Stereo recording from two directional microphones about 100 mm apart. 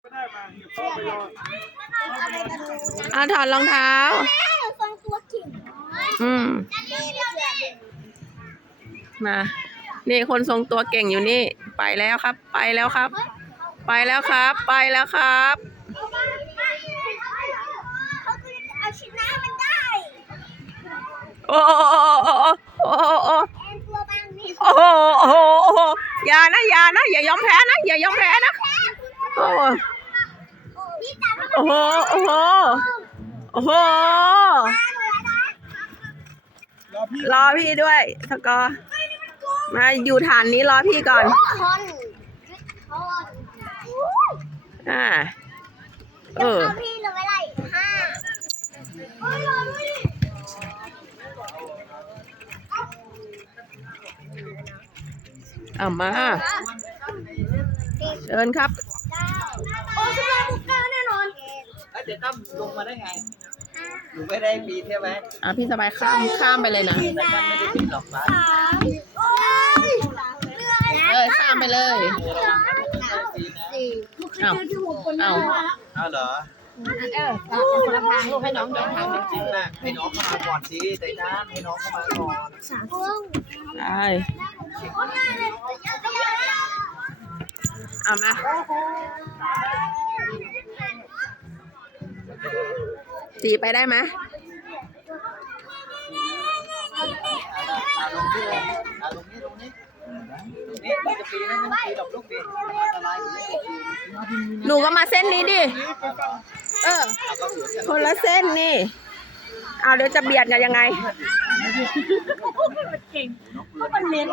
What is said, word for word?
เอาถอดรองเท้าอืมมานี่คนทรงตัวเก่งอยู่นี่ไปแล้วครับไปแล้วครับไปแล้วครับไปแล้วครับโอ้โอ้โอ้โอ้โอ้โอ้โอ้โอ้โอ้อย่านะอย่านะอย่ายอมแพ้นะอย่ายอมแพ้นะโอ้โอ้โหโอ้โหโอ้โหรอพี่ด้วยสกอร์มาอยู่ฐานนี้รอพี่ก่อนอ่าเออเอามาเชิญครับโอ้ชนะบุกเก้าแน่นอนเดี๋ยวตั้มลงมาได้ไงหนูไม่ได้ปีใช่ไหมอ่ะพี่สบายข้ามข้ามไปเลยนะแต่ตั้มไม่ได้ปีหรอกป้าเออข้ามไปเลยเอาเอาเอาเหรอเออคนละทางลูกให้น้องเดินทางจริงๆนะให้น้องเข้ามาก่อนสิแต่ตั้มให้น้องเข้ามาก่อนได้เอามาตีไปได้ไหมลงที่ลงลงนี่ลงนี่นี่มันจะปีนะมันปีดอกลูกปีหนูก็มาเส้นนี้ดิเออคนละเส้นนี่เอาเดี๋ยวจะเบียดกันยังไงเก่งเพราะมันเน้น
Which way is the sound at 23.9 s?
30° left (ahead or behind).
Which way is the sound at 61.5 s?
Centre (ahead or behind).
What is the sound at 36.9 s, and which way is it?
Speech, 15° left (ahead or behind).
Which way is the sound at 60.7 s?
15° left (ahead or behind).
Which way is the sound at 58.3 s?
25° left (ahead or behind).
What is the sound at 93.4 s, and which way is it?
A woman's voice, 30° left (ahead or behind).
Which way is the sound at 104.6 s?
25° left (ahead or behind).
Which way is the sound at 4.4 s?
30° left (ahead or behind).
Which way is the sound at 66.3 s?
40° left (ahead or behind).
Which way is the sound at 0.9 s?
5° right (ahead or behind).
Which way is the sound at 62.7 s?
5° right (ahead or behind).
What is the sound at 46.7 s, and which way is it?
Children playing, 10° right (ahead or behind).